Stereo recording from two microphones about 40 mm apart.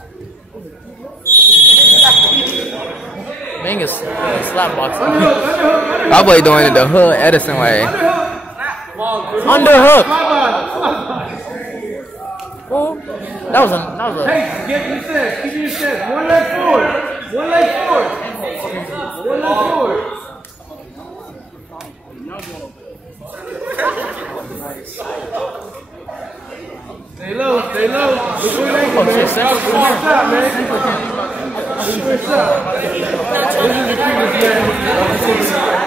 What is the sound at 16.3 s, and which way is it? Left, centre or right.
A man's voice, centre.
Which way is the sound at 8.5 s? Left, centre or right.
Right.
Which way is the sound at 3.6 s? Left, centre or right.
Left.